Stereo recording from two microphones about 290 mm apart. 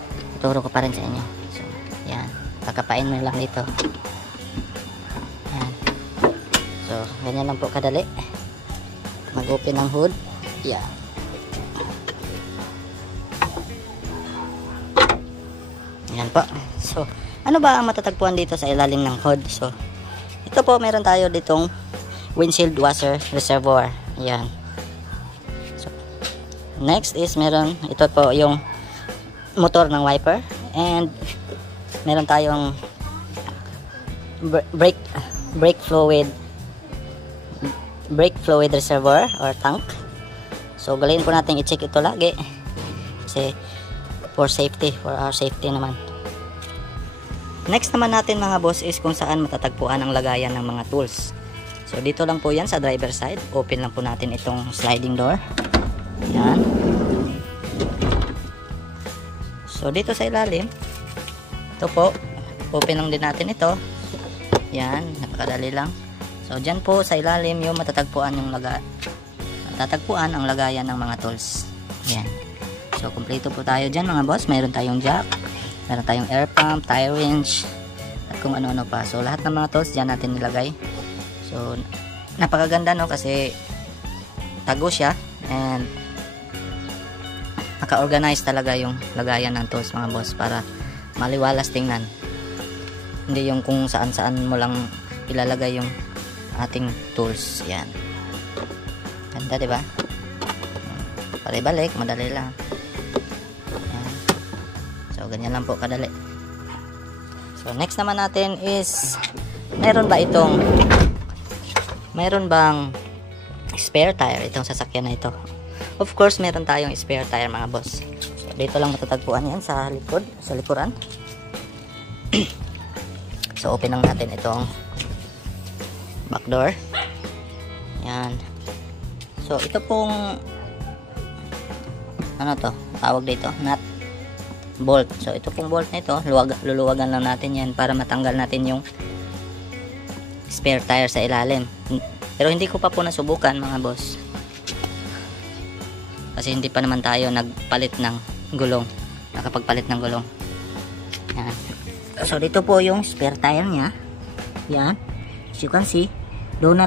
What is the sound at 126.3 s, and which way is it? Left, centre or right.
Speech, centre.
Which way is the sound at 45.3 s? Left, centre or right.
Centre.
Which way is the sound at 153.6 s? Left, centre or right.
Left.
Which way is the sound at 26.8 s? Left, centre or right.
Centre.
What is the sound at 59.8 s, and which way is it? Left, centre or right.
Speech, centre.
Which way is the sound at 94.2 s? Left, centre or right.
Left.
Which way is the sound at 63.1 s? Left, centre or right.
Centre.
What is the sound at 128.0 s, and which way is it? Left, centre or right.
Speech, centre.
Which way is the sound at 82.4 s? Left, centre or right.
Centre.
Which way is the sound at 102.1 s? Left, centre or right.
Centre.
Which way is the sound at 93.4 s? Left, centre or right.
Centre.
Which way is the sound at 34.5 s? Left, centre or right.
Centre.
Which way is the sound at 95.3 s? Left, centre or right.
Centre.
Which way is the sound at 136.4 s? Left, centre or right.
Centre.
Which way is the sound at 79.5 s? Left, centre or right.
Left.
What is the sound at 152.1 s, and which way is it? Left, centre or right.
Speech, centre.